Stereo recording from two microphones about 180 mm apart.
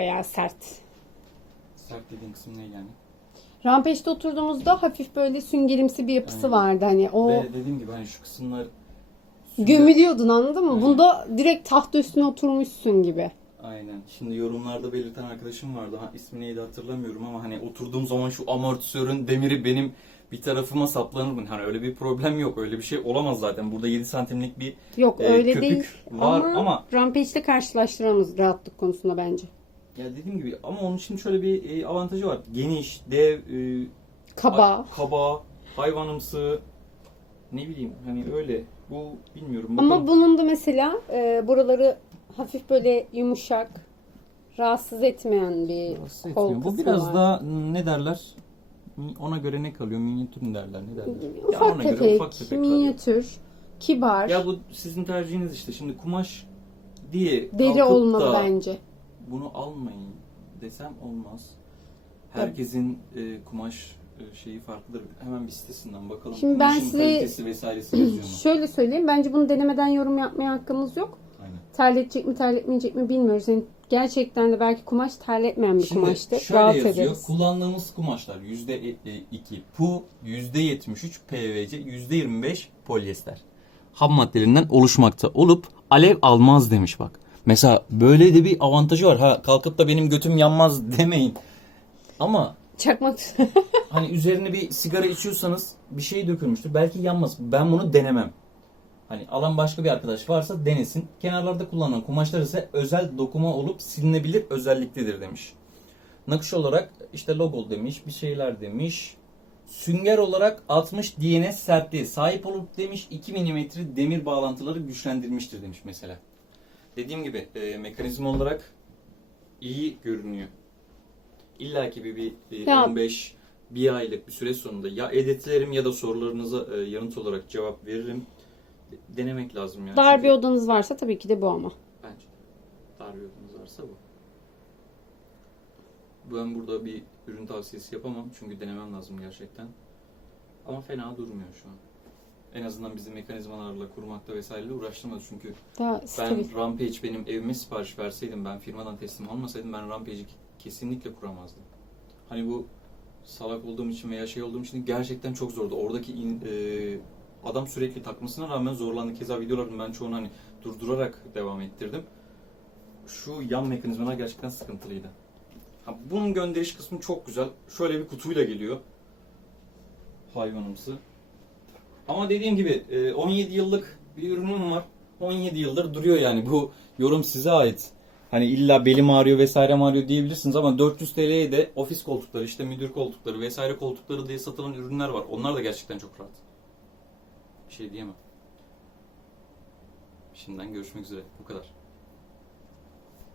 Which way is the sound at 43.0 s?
30° left (ahead or behind).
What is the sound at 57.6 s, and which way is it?
A woman's voice, 25° left (ahead or behind).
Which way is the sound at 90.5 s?
10° left (ahead or behind).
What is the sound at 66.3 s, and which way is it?
A woman's voice, 25° left (ahead or behind).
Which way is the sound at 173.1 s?
50° right (ahead or behind).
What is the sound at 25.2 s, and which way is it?
Speech, 45° left (ahead or behind).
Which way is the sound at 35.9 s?
10° right (ahead or behind).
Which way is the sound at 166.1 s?
Centre (ahead or behind).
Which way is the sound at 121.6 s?
5° right (ahead or behind).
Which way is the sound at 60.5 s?
10° right (ahead or behind).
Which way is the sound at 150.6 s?
Centre (ahead or behind).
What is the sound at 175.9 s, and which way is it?
Speech, 25° right (ahead or behind).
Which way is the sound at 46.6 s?
25° right (ahead or behind).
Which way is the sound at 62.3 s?
10° right (ahead or behind).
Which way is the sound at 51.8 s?
25° left (ahead or behind).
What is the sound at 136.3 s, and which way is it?
Speech, 5° right (ahead or behind).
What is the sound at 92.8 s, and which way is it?
Speech, 50° left (ahead or behind).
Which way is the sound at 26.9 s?
50° left (ahead or behind).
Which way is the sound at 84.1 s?
50° left (ahead or behind).